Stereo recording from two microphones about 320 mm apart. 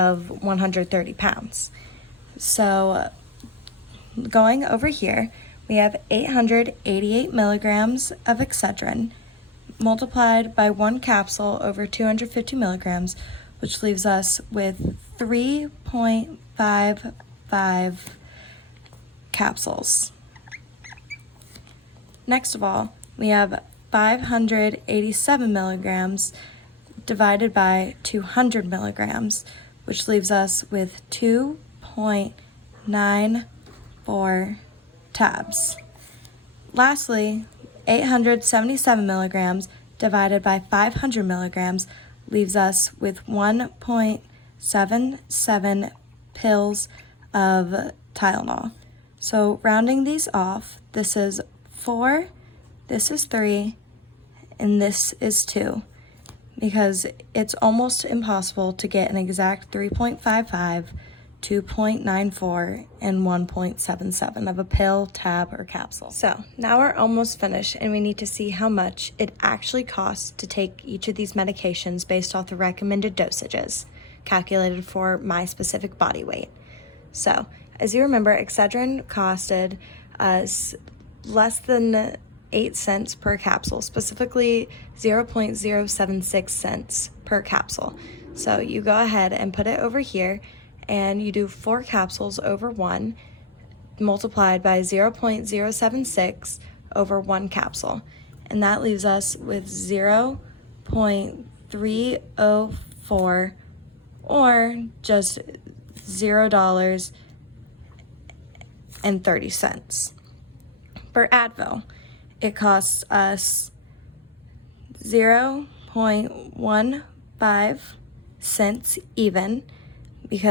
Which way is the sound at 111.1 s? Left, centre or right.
Centre.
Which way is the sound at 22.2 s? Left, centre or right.
Centre.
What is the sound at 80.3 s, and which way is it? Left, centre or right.
A woman's voice, centre.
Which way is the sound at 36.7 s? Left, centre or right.
Centre.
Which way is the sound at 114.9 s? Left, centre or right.
Centre.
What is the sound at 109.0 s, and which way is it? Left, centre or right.
A woman's voice, centre.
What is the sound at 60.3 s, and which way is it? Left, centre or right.
A woman's voice, centre.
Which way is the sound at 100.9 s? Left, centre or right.
Centre.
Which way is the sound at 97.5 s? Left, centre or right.
Centre.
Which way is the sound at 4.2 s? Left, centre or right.
Centre.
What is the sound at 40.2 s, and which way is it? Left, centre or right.
A woman's voice, centre.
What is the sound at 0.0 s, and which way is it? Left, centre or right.
A woman's voice, centre.